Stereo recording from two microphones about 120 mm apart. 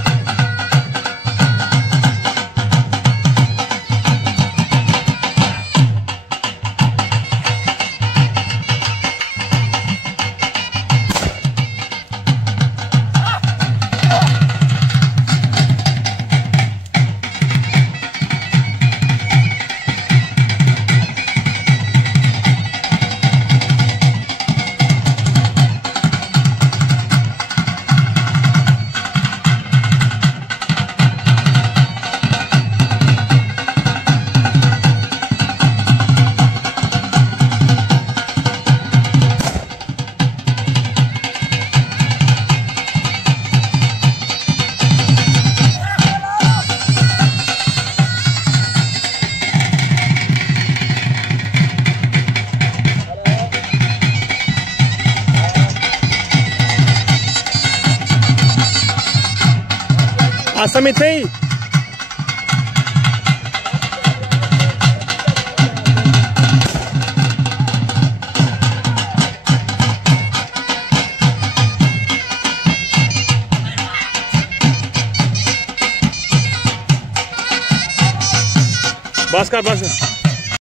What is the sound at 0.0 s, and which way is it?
Music, 15° right (ahead or behind).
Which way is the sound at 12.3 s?
30° right (ahead or behind).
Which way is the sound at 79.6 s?
5° right (ahead or behind).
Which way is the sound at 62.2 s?
20° left (ahead or behind).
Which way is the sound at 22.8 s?
60° left (ahead or behind).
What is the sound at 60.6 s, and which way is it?
Speech, 10° right (ahead or behind).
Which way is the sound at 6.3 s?
55° right (ahead or behind).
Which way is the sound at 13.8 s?
Centre (ahead or behind).